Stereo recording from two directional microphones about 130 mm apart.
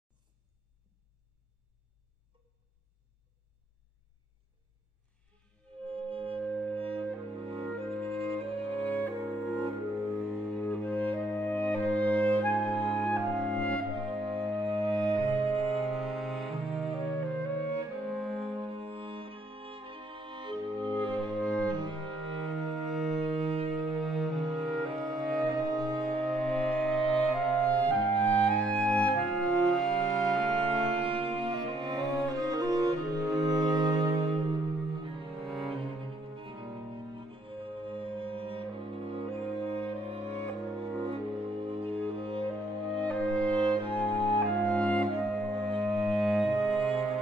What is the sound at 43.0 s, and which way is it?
Music, 10° left (ahead or behind).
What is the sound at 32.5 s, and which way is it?
Music, 30° right (ahead or behind).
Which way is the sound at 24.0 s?
Centre (ahead or behind).